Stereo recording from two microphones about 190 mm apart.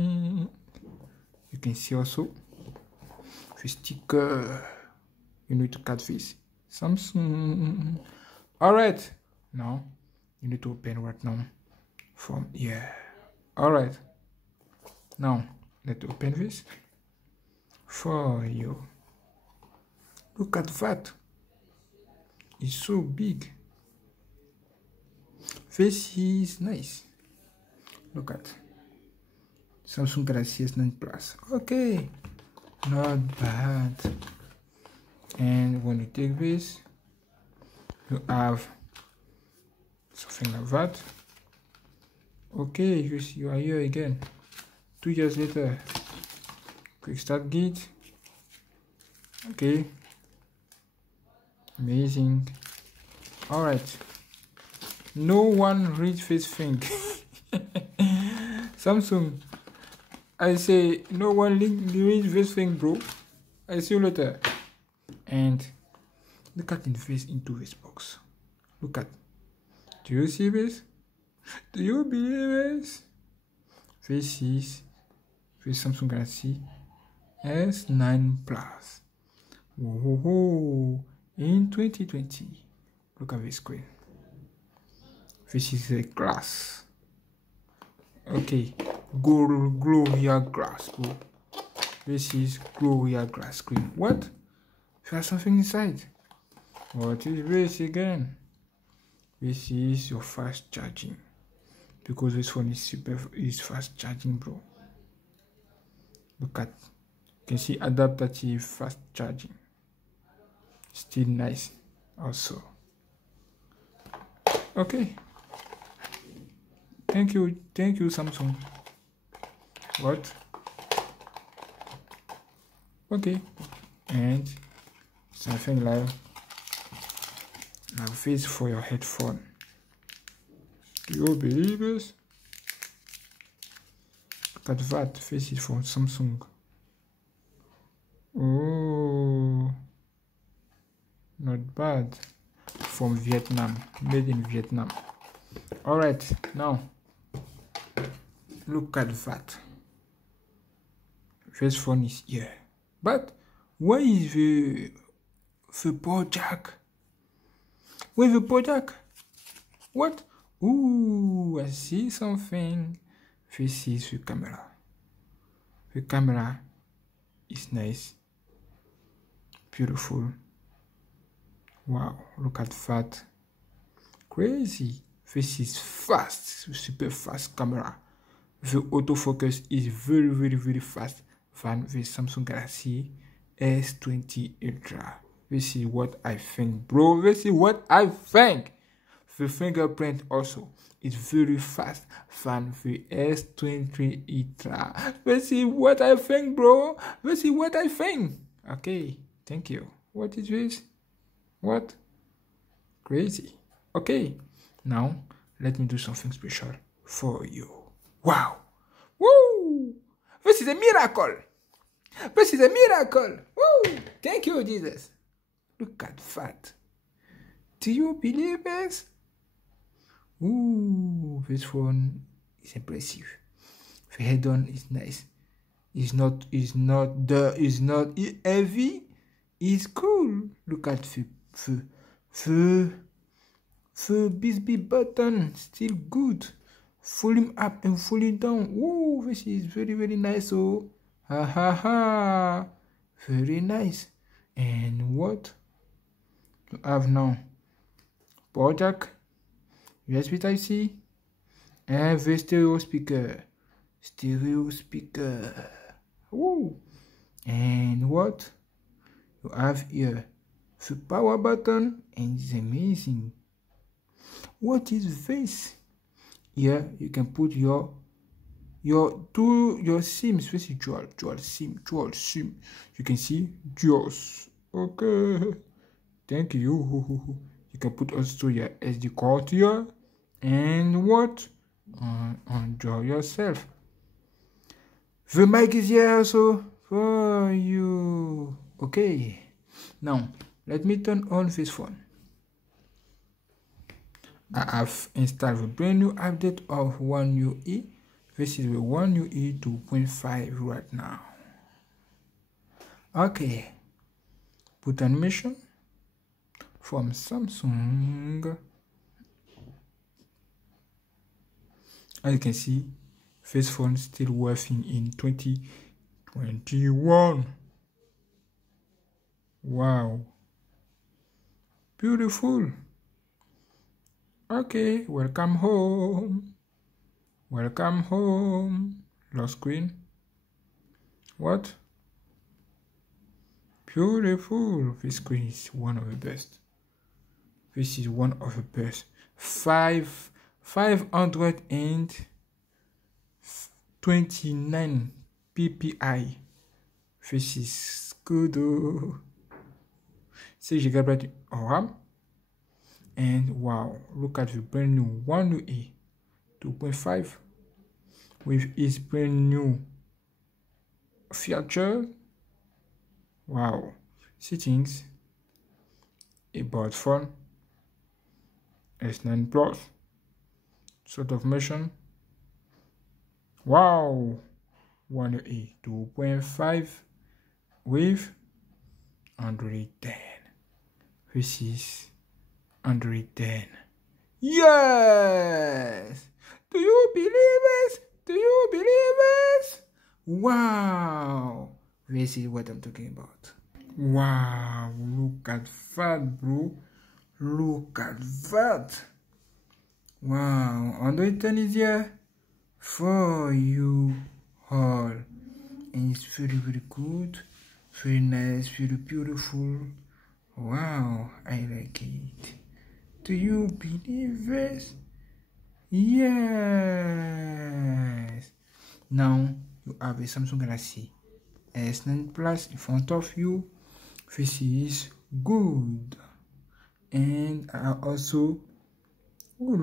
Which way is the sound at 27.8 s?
10° left (ahead or behind).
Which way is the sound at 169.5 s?
5° left (ahead or behind).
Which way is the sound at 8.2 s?
5° left (ahead or behind).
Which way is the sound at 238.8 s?
5° left (ahead or behind).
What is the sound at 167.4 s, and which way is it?
Speech, 5° left (ahead or behind).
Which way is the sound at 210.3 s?
Centre (ahead or behind).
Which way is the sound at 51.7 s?
10° left (ahead or behind).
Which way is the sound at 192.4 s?
Centre (ahead or behind).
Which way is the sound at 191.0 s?
Centre (ahead or behind).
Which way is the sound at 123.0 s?
5° left (ahead or behind).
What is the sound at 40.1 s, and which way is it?
Speech, 5° left (ahead or behind).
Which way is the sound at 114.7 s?
10° left (ahead or behind).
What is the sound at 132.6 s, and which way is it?
Crumpling, 10° left (ahead or behind).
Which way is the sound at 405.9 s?
10° left (ahead or behind).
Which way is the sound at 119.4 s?
5° left (ahead or behind).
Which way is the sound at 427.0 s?
10° right (ahead or behind).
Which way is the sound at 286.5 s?
10° left (ahead or behind).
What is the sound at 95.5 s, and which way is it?
Speech, 10° left (ahead or behind).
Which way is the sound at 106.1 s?
10° left (ahead or behind).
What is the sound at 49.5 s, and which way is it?
Speech, 10° left (ahead or behind).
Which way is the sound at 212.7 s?
15° left (ahead or behind).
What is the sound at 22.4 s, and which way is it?
Speech, 5° left (ahead or behind).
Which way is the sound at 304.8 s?
5° left (ahead or behind).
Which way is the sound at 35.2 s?
5° left (ahead or behind).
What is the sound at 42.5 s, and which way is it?
Speech, 5° left (ahead or behind).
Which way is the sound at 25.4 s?
Centre (ahead or behind).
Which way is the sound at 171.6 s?
5° left (ahead or behind).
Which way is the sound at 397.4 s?
20° left (ahead or behind).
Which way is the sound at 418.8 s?
5° right (ahead or behind).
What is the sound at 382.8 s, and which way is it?
Speech, 10° left (ahead or behind).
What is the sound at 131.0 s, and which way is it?
Speech, 5° left (ahead or behind).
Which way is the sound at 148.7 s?
Centre (ahead or behind).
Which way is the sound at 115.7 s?
10° left (ahead or behind).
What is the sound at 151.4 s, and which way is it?
Speech, centre (ahead or behind).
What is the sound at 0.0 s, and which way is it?
Humming, 5° left (ahead or behind).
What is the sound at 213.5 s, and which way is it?
Speech, 40° left (ahead or behind).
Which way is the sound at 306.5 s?
10° left (ahead or behind).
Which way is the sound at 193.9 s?
Centre (ahead or behind).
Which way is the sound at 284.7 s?
15° left (ahead or behind).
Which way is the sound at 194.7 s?
15° left (ahead or behind).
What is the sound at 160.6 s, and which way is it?
Speech, 5° left (ahead or behind).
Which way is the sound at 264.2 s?
10° left (ahead or behind).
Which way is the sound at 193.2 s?
10° left (ahead or behind).